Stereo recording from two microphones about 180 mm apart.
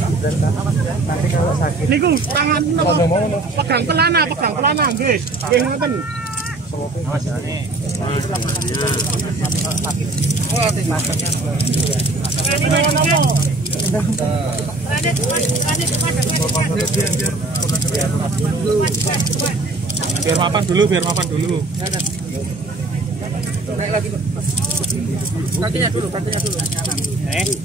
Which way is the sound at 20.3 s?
25° right (ahead or behind).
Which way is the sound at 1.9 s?
65° right (ahead or behind).